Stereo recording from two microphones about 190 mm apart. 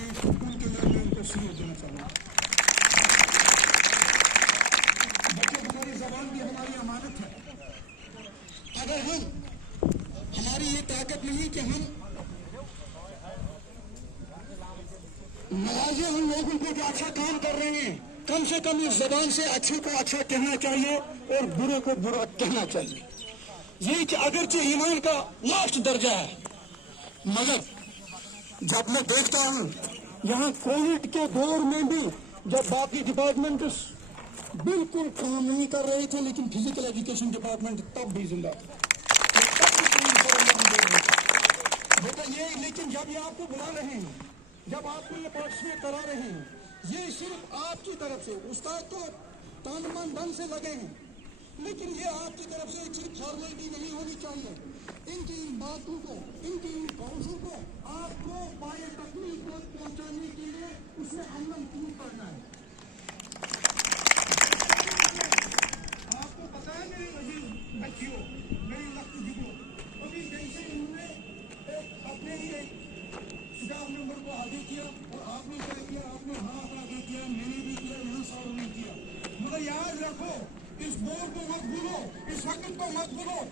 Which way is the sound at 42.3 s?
30° right (ahead or behind).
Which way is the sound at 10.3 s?
65° left (ahead or behind).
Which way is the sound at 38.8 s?
20° left (ahead or behind).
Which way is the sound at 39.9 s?
70° left (ahead or behind).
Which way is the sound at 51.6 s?
35° right (ahead or behind).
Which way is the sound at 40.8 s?
15° left (ahead or behind).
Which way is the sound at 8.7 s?
55° left (ahead or behind).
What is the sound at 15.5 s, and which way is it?
Vehicle, 55° left (ahead or behind).